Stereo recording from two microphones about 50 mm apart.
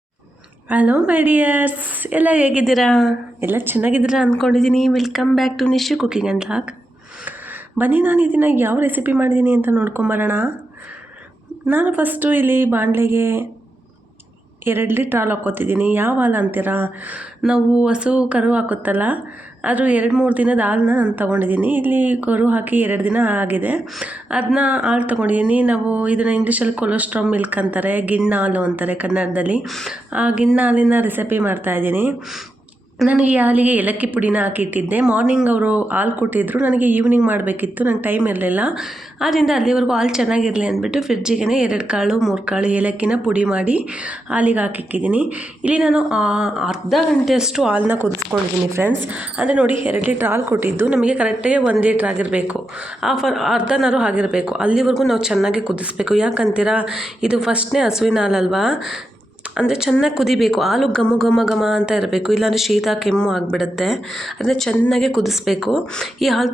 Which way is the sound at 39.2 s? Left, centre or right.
Centre.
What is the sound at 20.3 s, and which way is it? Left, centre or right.
A woman's voice, right.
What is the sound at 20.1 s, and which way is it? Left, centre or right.
Speech, centre.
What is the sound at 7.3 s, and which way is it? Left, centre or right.
A woman's voice, right.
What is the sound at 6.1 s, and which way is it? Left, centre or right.
Speech, centre.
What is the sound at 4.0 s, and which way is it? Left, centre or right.
Speech, centre.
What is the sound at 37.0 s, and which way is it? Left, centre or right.
Speech, right.